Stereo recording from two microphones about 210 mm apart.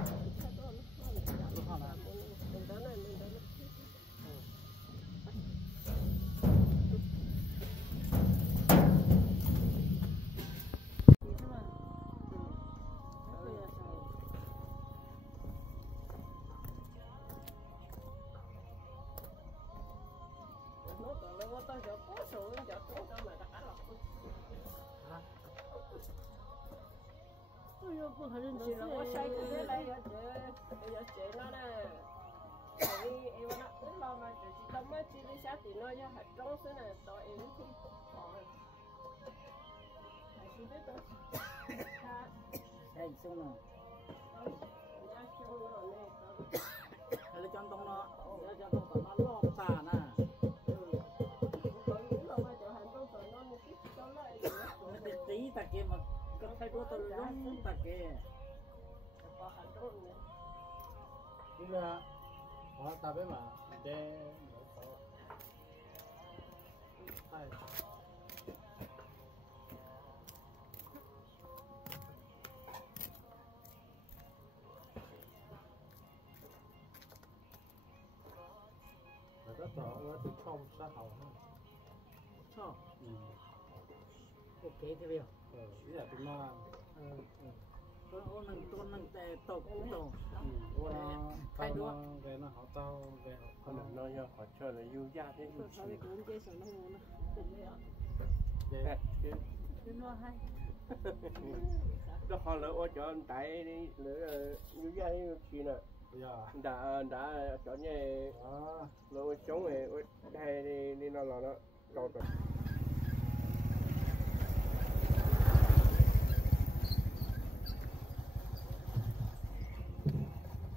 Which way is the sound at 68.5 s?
25° right (ahead or behind).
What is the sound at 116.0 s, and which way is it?
Vehicle, 45° left (ahead or behind).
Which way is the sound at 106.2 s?
10° right (ahead or behind).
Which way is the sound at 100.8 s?
10° right (ahead or behind).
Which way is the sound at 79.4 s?
20° right (ahead or behind).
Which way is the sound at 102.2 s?
10° right (ahead or behind).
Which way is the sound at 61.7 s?
20° right (ahead or behind).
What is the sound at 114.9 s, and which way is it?
Vehicle, 25° right (ahead or behind).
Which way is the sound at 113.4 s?
40° right (ahead or behind).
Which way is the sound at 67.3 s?
15° right (ahead or behind).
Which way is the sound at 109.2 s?
10° right (ahead or behind).